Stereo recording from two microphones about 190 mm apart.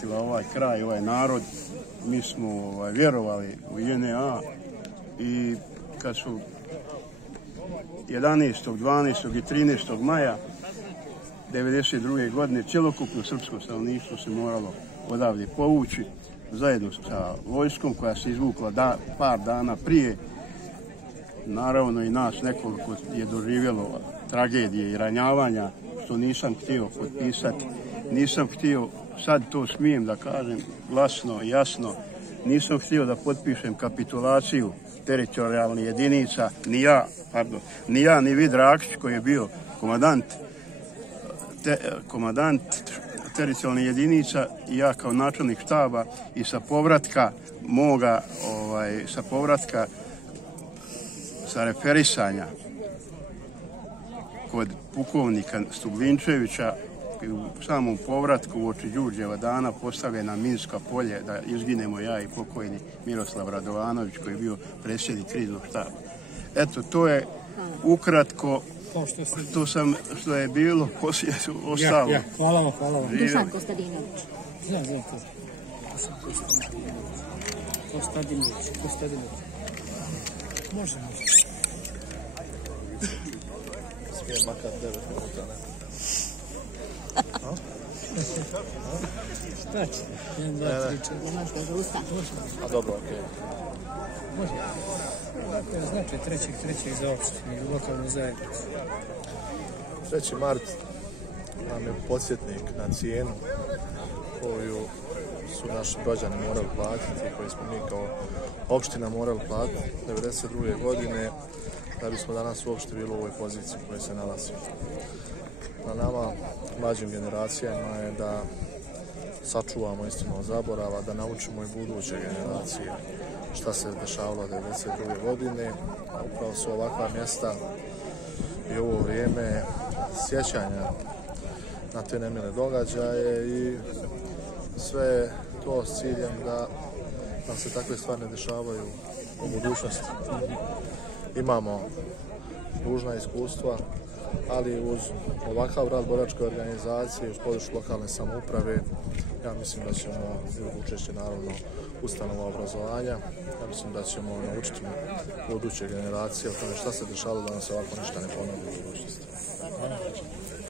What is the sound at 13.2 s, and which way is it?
Speech, 30° left (ahead or behind).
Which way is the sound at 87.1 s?
20° right (ahead or behind).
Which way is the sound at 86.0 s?
45° left (ahead or behind).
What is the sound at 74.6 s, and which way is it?
Speech, 45° left (ahead or behind).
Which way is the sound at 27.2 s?
10° left (ahead or behind).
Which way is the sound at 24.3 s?
25° left (ahead or behind).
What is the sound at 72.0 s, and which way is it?
Speech, 50° left (ahead or behind).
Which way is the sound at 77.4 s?
50° left (ahead or behind).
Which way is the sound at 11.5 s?
10° left (ahead or behind).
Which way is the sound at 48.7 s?
Centre (ahead or behind).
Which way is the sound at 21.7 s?
30° left (ahead or behind).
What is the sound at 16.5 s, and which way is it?
Speech, 30° left (ahead or behind).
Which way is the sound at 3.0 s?
40° left (ahead or behind).